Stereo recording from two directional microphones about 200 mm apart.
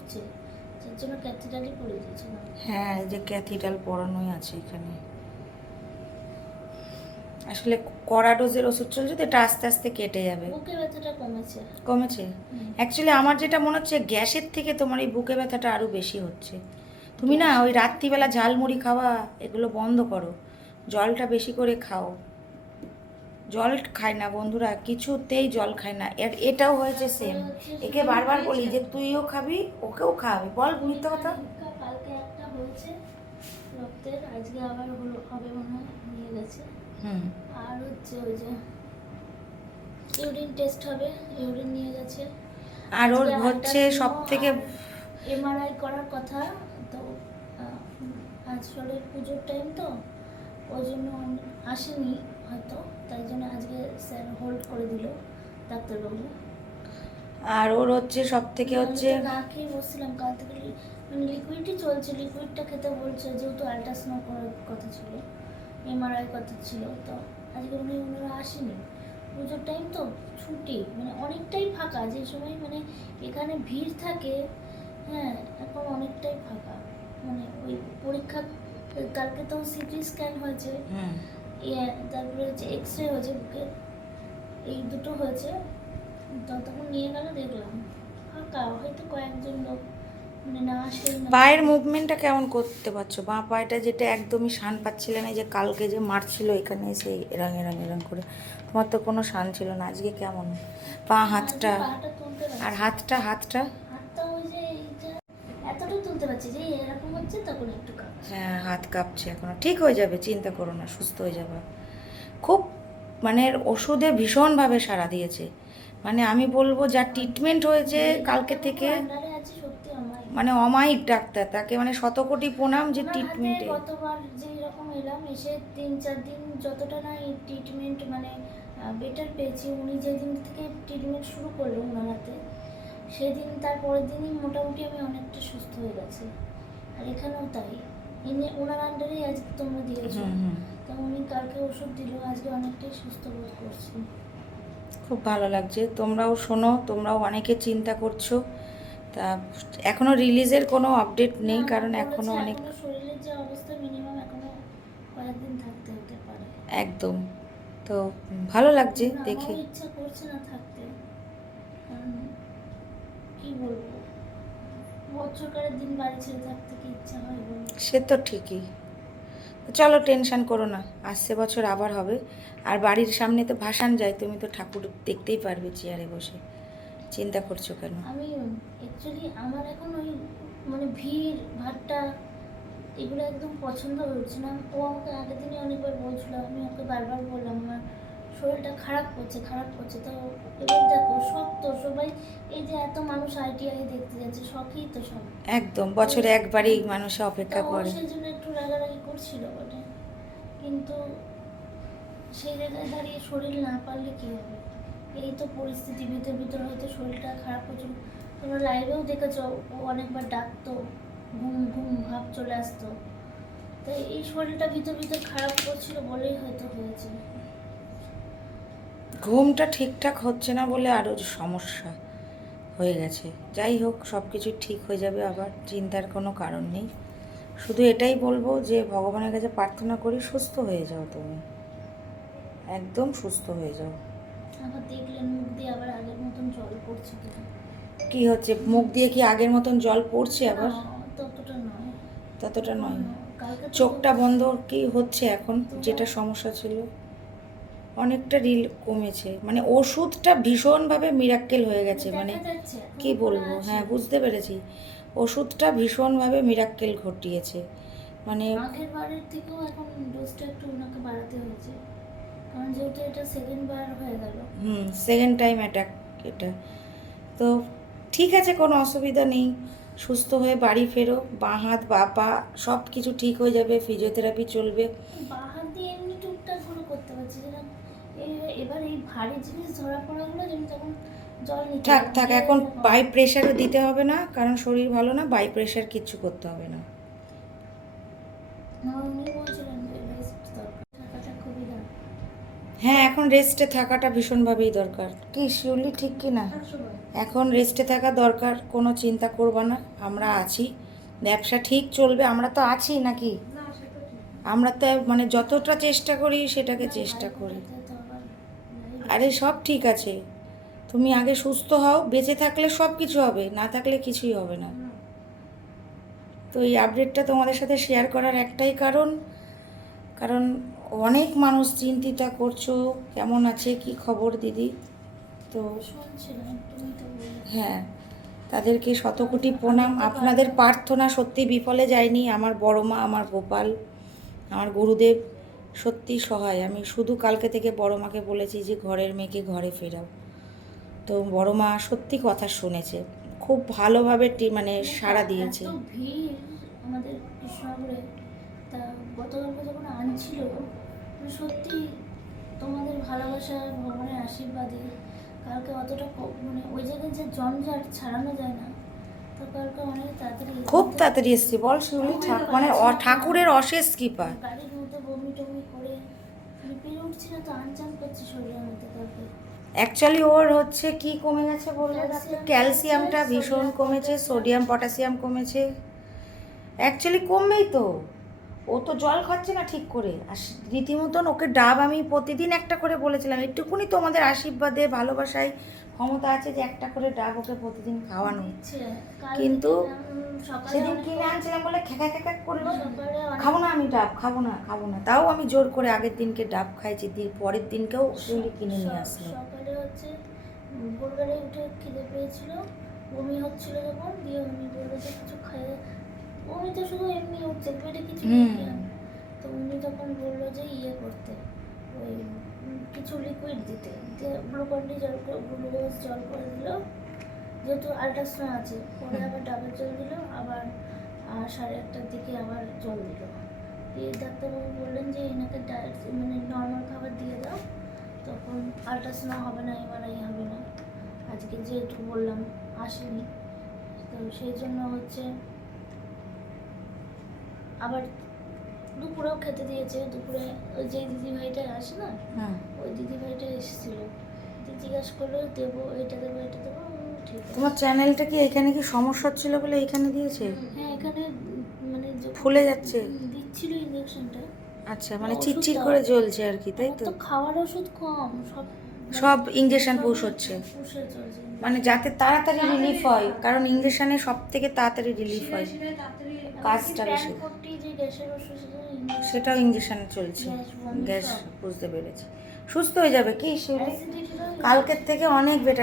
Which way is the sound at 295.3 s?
10° right (ahead or behind).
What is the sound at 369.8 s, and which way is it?
A woman's voice, 5° left (ahead or behind).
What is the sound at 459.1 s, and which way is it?
A woman's voice, 5° left (ahead or behind).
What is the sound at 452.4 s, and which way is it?
A woman's voice, 10° left (ahead or behind).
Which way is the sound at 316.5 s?
30° right (ahead or behind).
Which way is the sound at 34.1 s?
Centre (ahead or behind).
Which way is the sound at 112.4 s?
5° left (ahead or behind).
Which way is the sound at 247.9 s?
35° right (ahead or behind).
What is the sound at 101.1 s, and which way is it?
Speech, 5° left (ahead or behind).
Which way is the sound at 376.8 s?
5° left (ahead or behind).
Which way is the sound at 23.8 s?
5° left (ahead or behind).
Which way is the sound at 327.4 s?
20° right (ahead or behind).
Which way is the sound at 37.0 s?
5° left (ahead or behind).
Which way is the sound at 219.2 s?
5° left (ahead or behind).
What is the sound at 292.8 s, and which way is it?
A woman's voice, 30° right (ahead or behind).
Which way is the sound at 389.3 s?
5° left (ahead or behind).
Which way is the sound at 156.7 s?
5° left (ahead or behind).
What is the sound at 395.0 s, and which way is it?
A woman's voice, 15° left (ahead or behind).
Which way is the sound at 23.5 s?
5° left (ahead or behind).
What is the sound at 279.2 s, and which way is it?
A woman's voice, 10° left (ahead or behind).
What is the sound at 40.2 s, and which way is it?
A woman's voice, 5° left (ahead or behind).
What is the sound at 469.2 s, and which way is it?
A woman's voice, 10° left (ahead or behind).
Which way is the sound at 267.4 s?
35° right (ahead or behind).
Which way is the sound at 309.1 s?
30° right (ahead or behind).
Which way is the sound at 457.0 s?
25° left (ahead or behind).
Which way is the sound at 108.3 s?
5° left (ahead or behind).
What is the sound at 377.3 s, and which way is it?
A woman's voice, 20° left (ahead or behind).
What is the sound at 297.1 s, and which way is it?
A woman's voice, 20° right (ahead or behind).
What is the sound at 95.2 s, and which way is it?
A woman's voice, centre (ahead or behind).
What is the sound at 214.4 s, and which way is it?
A woman's voice, 5° left (ahead or behind).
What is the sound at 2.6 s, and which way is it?
A woman's voice, centre (ahead or behind).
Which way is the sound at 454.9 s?
Centre (ahead or behind).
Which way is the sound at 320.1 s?
10° right (ahead or behind).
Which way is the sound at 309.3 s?
30° right (ahead or behind).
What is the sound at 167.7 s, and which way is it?
A woman's voice, 5° left (ahead or behind).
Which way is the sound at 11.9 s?
5° left (ahead or behind).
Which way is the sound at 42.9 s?
Centre (ahead or behind).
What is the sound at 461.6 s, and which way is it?
A woman's voice, 5° left (ahead or behind).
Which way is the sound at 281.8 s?
30° right (ahead or behind).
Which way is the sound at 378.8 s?
25° left (ahead or behind).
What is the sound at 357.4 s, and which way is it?
A woman's voice, 10° left (ahead or behind).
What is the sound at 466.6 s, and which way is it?
A woman's voice, 25° left (ahead or behind).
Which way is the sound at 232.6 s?
10° right (ahead or behind).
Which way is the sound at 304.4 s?
20° right (ahead or behind).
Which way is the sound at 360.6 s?
5° right (ahead or behind).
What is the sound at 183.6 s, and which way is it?
A woman's voice, 5° left (ahead or behind).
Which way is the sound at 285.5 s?
35° right (ahead or behind).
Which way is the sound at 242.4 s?
30° right (ahead or behind).